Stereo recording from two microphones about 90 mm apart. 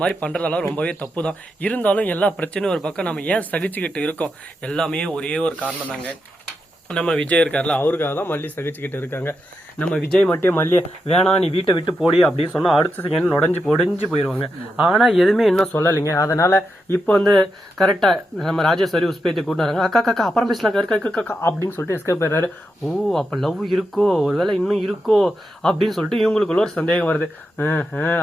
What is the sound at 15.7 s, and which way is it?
Speech, 30° left (ahead or behind).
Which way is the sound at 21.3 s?
30° left (ahead or behind).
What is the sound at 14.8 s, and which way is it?
Speech, 5° right (ahead or behind).